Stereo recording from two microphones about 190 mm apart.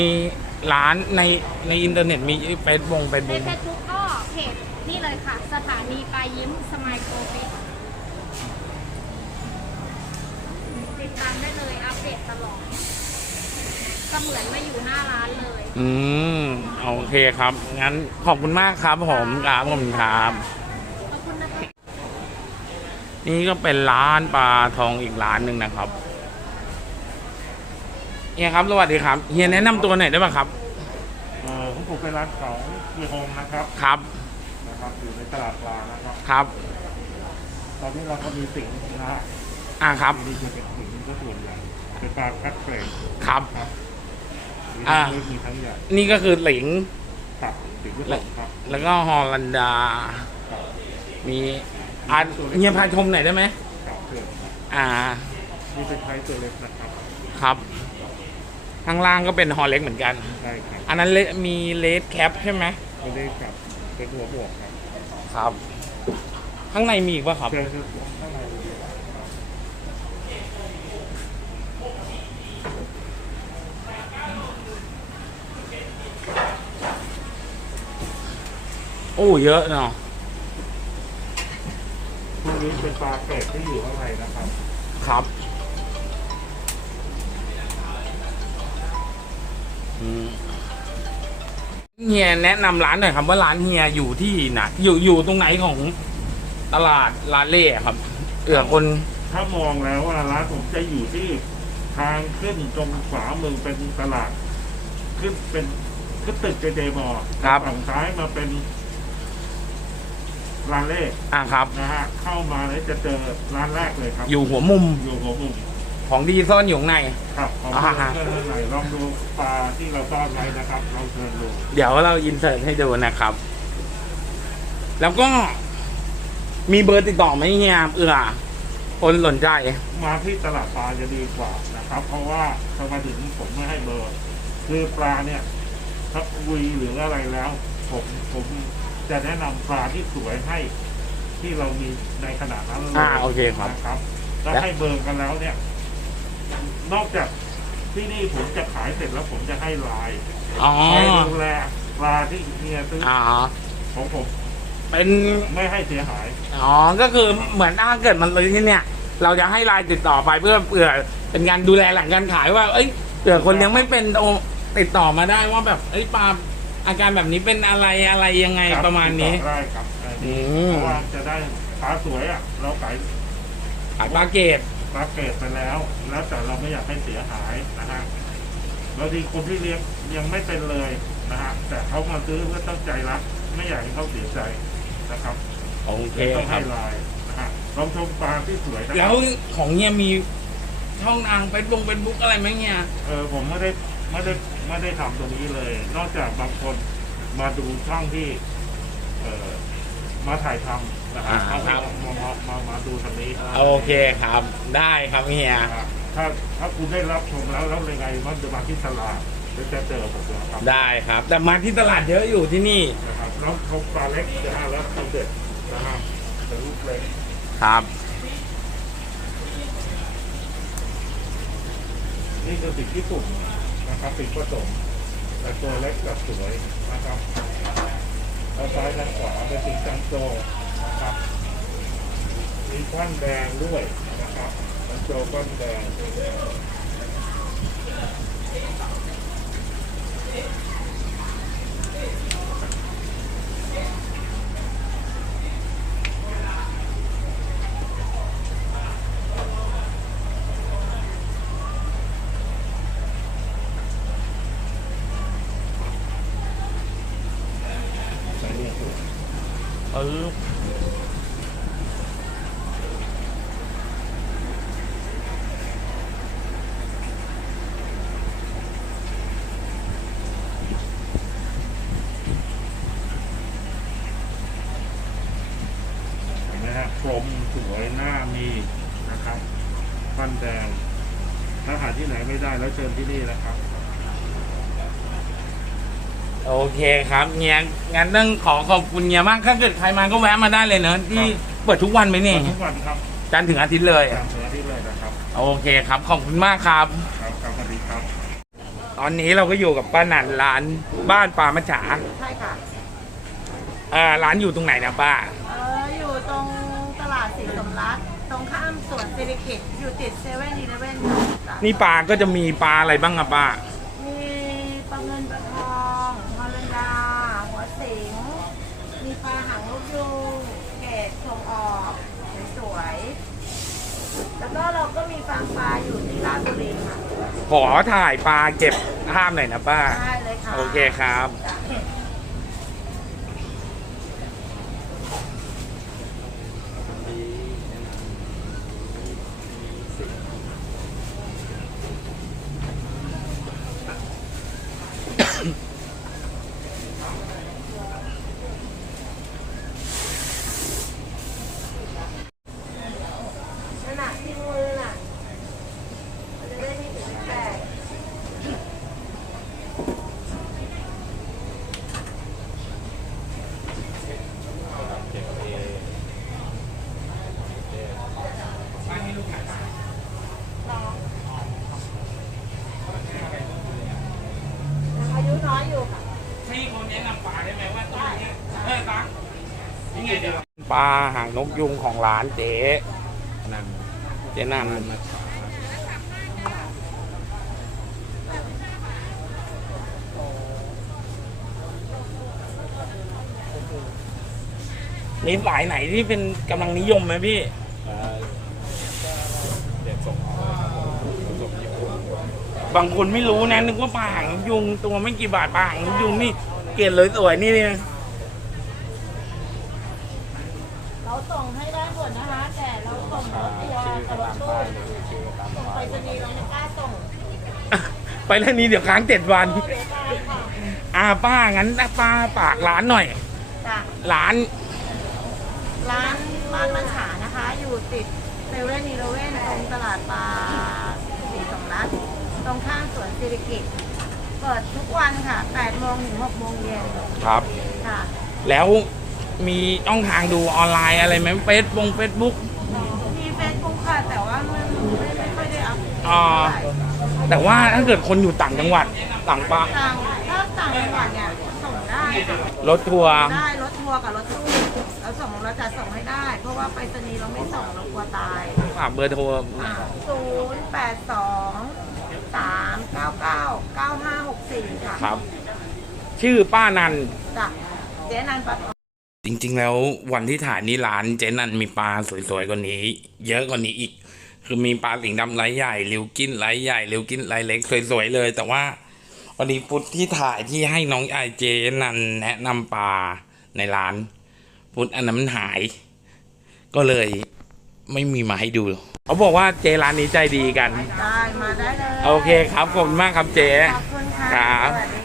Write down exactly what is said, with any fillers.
มีร้านในในอินเทอร์เน็ตมีเฟซบุ๊กเฟซบุ๊กเฟซบุ๊กก็เพจนี่เลยค่ะสถานีปลายยิ้มสมายโกเฟสติดตามได้เลยอัปเดตตลอดก็เหมือนมาอยู่หน้าร้านเลยอืมโอเคครับงั้นขอบคุณมากครับผมครับผมครับขอบคุณนะคะนี่ก็เป็นร้านปลาทองอีกร้านหนึ่งนะครับเฮียครับสวัสดีครับเฮียแนะนำตัวหน่อยได้ไหมครับเอ่อผมผมเป็นร้านของเฮียโฮมนะครับครับนะครับอยู่ในตลาดปลานะครับครับตอนนี้เราก็มีสิงห์นะฮะอ่าครับมีจะเป็นสิงห์ก็ส่วนใหญ่เป็นปลาคัดเกรดครับอ่ามีทั้งใหญ่นี่ก็คือหลิงครับสิงห์ก็ส่วนครับแล้วก็ฮอลันดามีอ่าเฮียพาชมหน่อยได้ไหมอ่านี่เป็นไทยตัวเล็กนะครับครับข้างล่างก็เป็นฮอลเล็กเหมือนกันใช่ครับอันนั้นมีเลดแคปใช่ไหมไม่ได้ครับเป็นหัวบวกครับครับข้างในมีอีกป่ะครับข้างในโอ้เยอะเนาะพวกนี้เป็นปลาเกรดที่อยู่ข้างในนะครับครับเฮียแนะนำร้านหน่อยครับว่าร้านเฮียอยู่ที่ไหนอยู่อยู่ตรงไหนของตลาดลาเล่ครับเอื้อคนถ้ามองแล้วว่าร้านผมจะอยู่ที่ทางขึ้นตรงขวามือเป็นตลาดขึ้นเป็นขึ้นตึกเจเจมอครับฝั่งซ้ายมาเป็นลาเล่อ่าครับนะฮะเข้ามาแล้วจะเจอร้านแรกเลยครับอยู่หัวมุมอยู่หัวมุมของดีซ่อนอยู่ในครับของดีซ่อนอยู่ในลองดูปลาที่เราซ่อนไว้นะครับลองเชิญดูเดี๋ยวเราอินเสิร์ตให้ดูนะครับแล้วก็มีเบอร์ติดต่อไหมเฮียเอื้อคนสนใจมาที่ตลาดปลาจะดีกว่านะครับเพราะว่าทำไมถึงผมไม่ให้เบอร์คือปลาเนี่ยถ้าคุยหรืออะไรแล้วผมผมจะแนะนำปลาที่สวยให้ที่เรามีในขณะนั้นเลยอ่าโอเคครับนะครับถ้าให้เบอร์กันแล้วเนี่ยนอกจากที่นี่ผมจะขายเสร็จแล้วผมจะให้ไลน์ให้ดูแลปลาที่เฮียซื้อของผมเป็นไม่ให้เสียหายอ๋อก็คือเหมือนถ้าเกิดมันเลยที่เนี่ยเราจะให้ไลน์ติดต่อไปเพื่อเผื่อเป็นการดูแลหลังการขายว่าเอ้ยเผื่อคนยังไม่เป็นโอติดต่อมาได้ว่าแบบเอ้ยปลาอาการแบบนี้เป็นอะไรอะไรยังไงประมาณนี้ได้ครับเพราะว่าจะได้ปลาสวยอ่ะเราขายขายปลาเกตปลาเกตไปแล้วแล้วแต่เราไม่อยากให้เสียหายนะฮะบางทีคนที่เลี้ยงยังไม่เป็นเลยนะฮะแต่เขามาซื้อเพื่อตั้งใจรักไม่อยากให้เขาเสียใจนะครับโอเคต้องให้ลายนะฮะลองชมปลาที่สวยแล้วของเฮียมีช่องทางเฟซบุ๊กเฟซบุ๊กอะไรไหมเฮียเออผมไม่ได้ไม่ได้ไม่ได้ทำตรงนี้เลยนอกจากบางคนมาดูช่องที่เออมาถ่ายทำนะฮะเขามามามามาดูตรงนี้โอเคครับได้ครับเฮียถ้าถ้าคุณได้รับชมแล้วแล้วยังไงมันจะมาที่ตลาดจะเจอผมครับได้ครับแต่มาที่ตลาดเยอะอยู่ที่นี่นะครับแล้วเขาปลาเล็กนะฮะแล้วเขาเด็ดนะฮะเป็นลูกเล็กครับนี่คือติดญี่ปุ่นนะครับติดผสมแต่ตัวเล็กกับสวยนะครับแล้วซ้ายและขวาเป็นติดจังโจนะครับมีก้อนแดงด้วยนะครับจังโจก้อนแดงเออ พรมสวยหน้ามีนะครับฟันแดงถ้าหาที่ไหนไม่ได้แล้วเชิญที่นี่นะครับโอเคครับเฮียงั้นต้องขอขอบคุณเฮียมากถ้าเกิดใครมาก็แวะมาได้เลยเนอะที่เปิดทุกวันไหมนี่ทุกวันครับจันทร์ถึงอาทิตย์เลยจันทร์ถึงอาทิตย์เลยนะครับโอเคครับขอบคุณมากครับครับครับสวัสดีครับตอนนี้เราก็อยู่กับป้าหนันร้านบ้านปลามัจฉาใช่ค่ะอ่าร้านอยู่ตรงไหนนะป้าเอออยู่ตรงตลาดศรีสมรัตน์ตรงข้ามสวนเศรษฐกิจอยู่ติดเซเว่นอีเลฟเว่นนี่ปลาก็จะมีปลาอะไรบ้างอะป้ามีปลาเงินปลาทองฮอลันดาหัวสิงมีปลาหางลูกยูงเกศส่งออกสวยๆแล้วก็เราก็มีฟาร์มปลาอยู่ที่ราชบุรีค่ะขอถ่ายปลาเก็บภาพหน่อยนะป้าได้เลยค่ะโอเคครับปลาหางนกยุงของร้านเจ๊นั่นเจ๊นั่นมีสายไหนที่เป็นกำลังนิยมไหมพี่บางคนไม่รู้นะนึกว่าปลาหางนกยุงตัวไม่กี่บาทปลาหางนกยุงนี่เกล็ดเลยสวยนี่เนี่ยเราส่งให้ได้หมดนะคะแต่เราส่งรถทัวร์กับรถตู้ส่งไปสนีเราไม่กล้าส่งไปแล้วนี้เดี๋ยวค้างเจ็ดวันอ่าป้างั้นป้าฝากร้านหน่อยร้านร้านบ้านมัจฉานะคะอยู่ติดเซเว่นอีเลฟเว่นตรงตลาดปลาศรีสมรัตน์ตรงข้างสวนเศรษฐกิจเปิดทุกวันค่ะแปดโมงถึงหกโมงเย็นครับค่ะแล้วมีช่องทางดูออนไลน์อะไรไหมเฟซบุ๊กเฟซบุ๊กมีเฟซบุ๊กค่ะแต่ว่าไม่ไม่ค่อยได้อัพอ๋อแต่ว่าถ้าเกิดคนอยู่ต่างจังหวัดต่างปะต่างถ้าต่างจังหวัดเนี่ยส่งได้รถทัวร์ได้รถทัวร์กับรถตู้เราส่งเราจะส่งให้ได้เพราะว่าไปรษณีย์เราไม่ส่งเรากลัวตายฝากเบอร์โทรศูนย์แปดสองสามเก้าเก้าเก้าห้าหกสี่ค่ะครับชื่อป้านันจ้ะเจ๊นันปะจริงๆแล้ววันที่ถ่ายนี่ร้านเจนันมีปลาสวยๆกว่านี้เยอะกว่านี้อีกคือมีปลาสิงดำไซส์ใหญ่ริวกิ้นไซส์ใหญ่ริวกิ้นไซส์เล็กสวยๆเลยแต่ว่าวันนี้พุทธที่ถ่ายที่ให้น้องไอเจนันแนะนำปลาในร้านพุทธอันนั้นมันหายก็เลยไม่มีมาให้ดูเขาบอกว่าเจร้านนี้ใจดีกันได้มาได้เลยโอเคครับขอบคุณมากครับเจขอบคุณค่ะครับ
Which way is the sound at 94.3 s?
10° left (ahead or behind).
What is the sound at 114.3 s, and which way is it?
Speech, 5° left (ahead or behind).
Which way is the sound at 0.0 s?
5° right (ahead or behind).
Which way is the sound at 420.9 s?
Centre (ahead or behind).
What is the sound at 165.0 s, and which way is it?
A man's voice, 30° left (ahead or behind).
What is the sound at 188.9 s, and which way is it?
Speech, 40° left (ahead or behind).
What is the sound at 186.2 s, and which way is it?
Speech, 40° left (ahead or behind).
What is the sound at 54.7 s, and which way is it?
A man's voice, centre (ahead or behind).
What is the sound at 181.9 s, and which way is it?
Speech, 5° right (ahead or behind).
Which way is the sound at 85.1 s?
20° left (ahead or behind).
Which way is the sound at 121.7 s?
Centre (ahead or behind).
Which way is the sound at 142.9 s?
20° left (ahead or behind).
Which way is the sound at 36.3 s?
5° right (ahead or behind).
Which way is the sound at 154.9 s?
30° left (ahead or behind).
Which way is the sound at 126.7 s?
10° right (ahead or behind).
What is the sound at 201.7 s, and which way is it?
Speech, 40° left (ahead or behind).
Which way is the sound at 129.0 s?
Centre (ahead or behind).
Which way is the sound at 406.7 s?
Centre (ahead or behind).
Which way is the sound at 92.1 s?
Centre (ahead or behind).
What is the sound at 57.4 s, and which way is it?
A man's voice, centre (ahead or behind).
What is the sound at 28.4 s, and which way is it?
Speech, centre (ahead or behind).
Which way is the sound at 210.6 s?
35° left (ahead or behind).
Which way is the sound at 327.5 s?
Centre (ahead or behind).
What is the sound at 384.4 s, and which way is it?
Speech, 10° right (ahead or behind).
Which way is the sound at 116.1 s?
20° left (ahead or behind).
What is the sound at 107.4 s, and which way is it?
Speech, 5° left (ahead or behind).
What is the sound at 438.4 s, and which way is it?
Speech, centre (ahead or behind).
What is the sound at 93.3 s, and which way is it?
Speech, 20° left (ahead or behind).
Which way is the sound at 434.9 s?
Centre (ahead or behind).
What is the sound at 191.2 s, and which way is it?
Speech, 45° left (ahead or behind).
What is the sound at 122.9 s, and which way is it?
Speech, centre (ahead or behind).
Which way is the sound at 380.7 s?
10° right (ahead or behind).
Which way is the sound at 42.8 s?
Centre (ahead or behind).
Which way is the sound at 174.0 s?
35° left (ahead or behind).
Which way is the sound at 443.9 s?
Centre (ahead or behind).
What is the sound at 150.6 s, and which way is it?
Speech, 30° left (ahead or behind).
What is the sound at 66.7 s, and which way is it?
Speech, 5° left (ahead or behind).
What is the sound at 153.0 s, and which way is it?
A man's voice, 25° left (ahead or behind).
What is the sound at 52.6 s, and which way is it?
Speech, 15° left (ahead or behind).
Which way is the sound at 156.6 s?
25° left (ahead or behind).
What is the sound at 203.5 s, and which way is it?
Speech, 40° left (ahead or behind).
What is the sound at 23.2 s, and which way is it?
Speech, centre (ahead or behind).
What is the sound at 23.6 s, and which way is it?
Speech, centre (ahead or behind).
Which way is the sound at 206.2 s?
5° right (ahead or behind).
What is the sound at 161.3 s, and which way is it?
A man's voice, 25° left (ahead or behind).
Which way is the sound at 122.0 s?
15° left (ahead or behind).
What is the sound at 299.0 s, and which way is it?
Speech, centre (ahead or behind).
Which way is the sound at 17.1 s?
15° left (ahead or behind).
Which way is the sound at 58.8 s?
10° left (ahead or behind).